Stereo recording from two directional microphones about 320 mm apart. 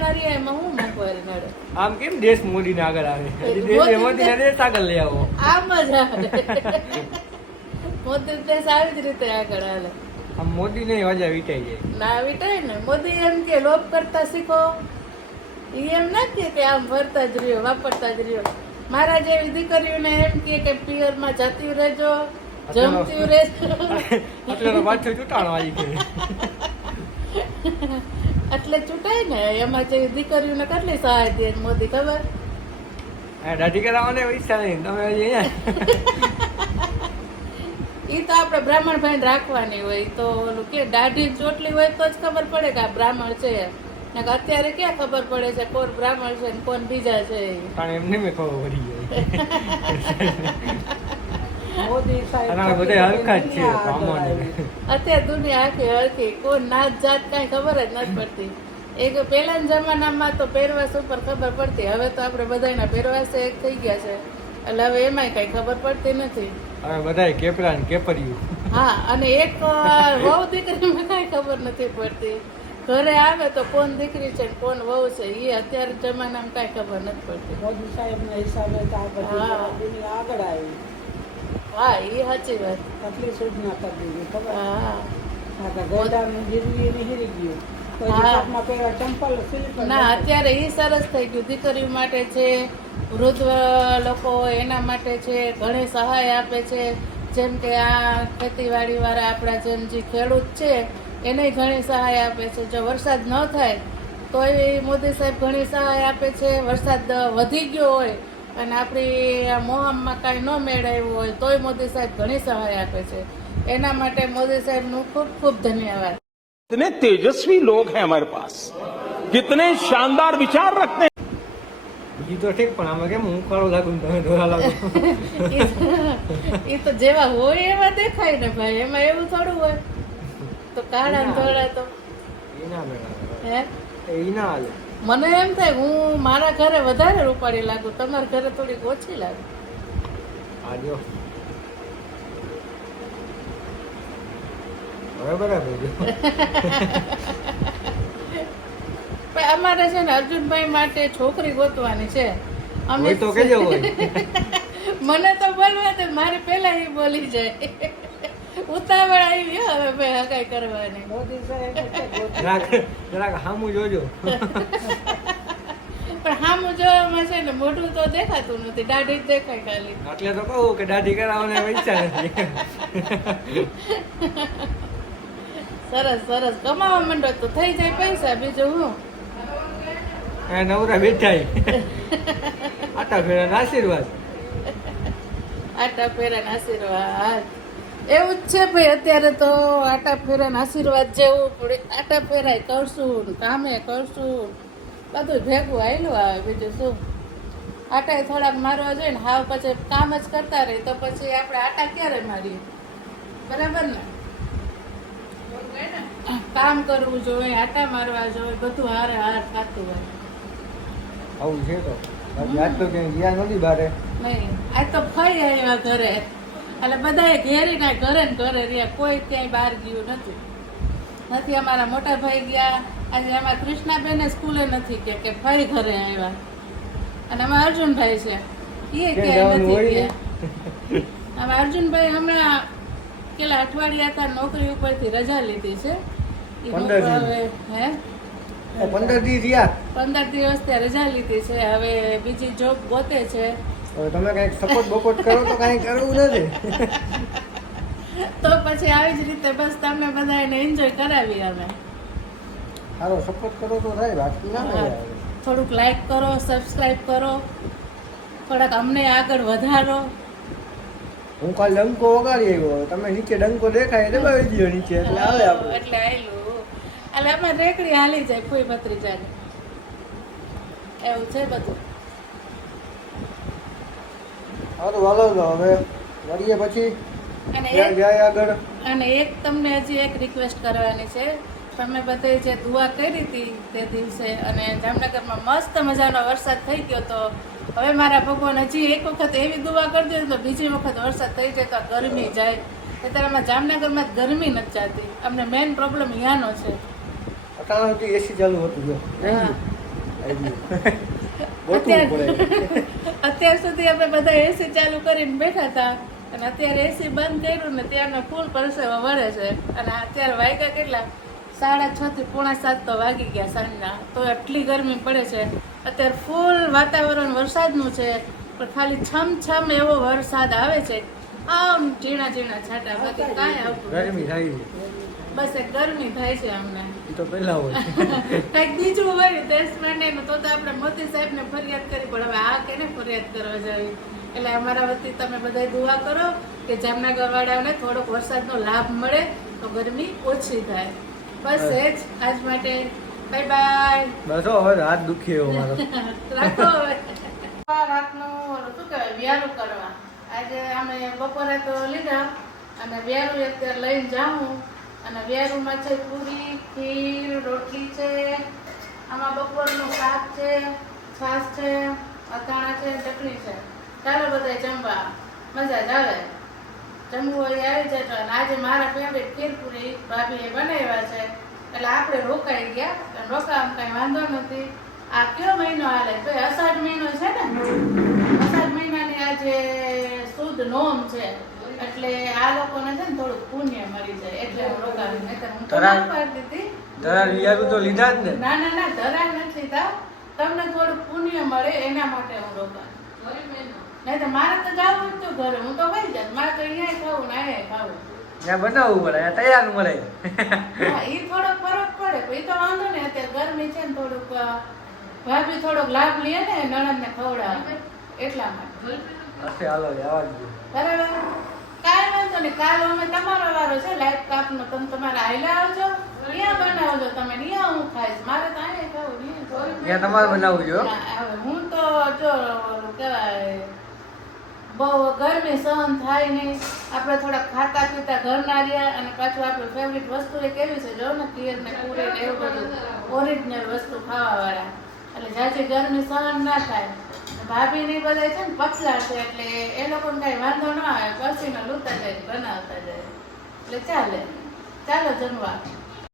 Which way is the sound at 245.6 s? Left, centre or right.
Centre.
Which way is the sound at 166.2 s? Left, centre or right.
Centre.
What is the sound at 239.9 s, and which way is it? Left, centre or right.
A woman's voice, centre.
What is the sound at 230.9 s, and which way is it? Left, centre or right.
Speech, centre.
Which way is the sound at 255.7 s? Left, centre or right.
Centre.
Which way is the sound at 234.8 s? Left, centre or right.
Centre.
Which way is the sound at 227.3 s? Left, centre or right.
Centre.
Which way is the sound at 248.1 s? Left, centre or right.
Centre.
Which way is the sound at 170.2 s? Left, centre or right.
Centre.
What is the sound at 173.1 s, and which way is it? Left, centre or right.
A man's voice, centre.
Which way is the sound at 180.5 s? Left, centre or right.
Centre.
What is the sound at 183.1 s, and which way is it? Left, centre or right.
A man's voice, centre.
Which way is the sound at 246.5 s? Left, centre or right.
Centre.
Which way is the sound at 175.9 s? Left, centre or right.
Centre.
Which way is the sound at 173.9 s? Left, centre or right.
Centre.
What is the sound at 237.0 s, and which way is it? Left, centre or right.
A woman's voice, centre.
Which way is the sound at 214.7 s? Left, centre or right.
Centre.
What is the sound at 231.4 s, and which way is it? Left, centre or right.
A woman's voice, centre.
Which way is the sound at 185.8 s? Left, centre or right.
Centre.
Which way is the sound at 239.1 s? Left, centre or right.
Centre.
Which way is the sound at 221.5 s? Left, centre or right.
Centre.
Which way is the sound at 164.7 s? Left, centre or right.
Centre.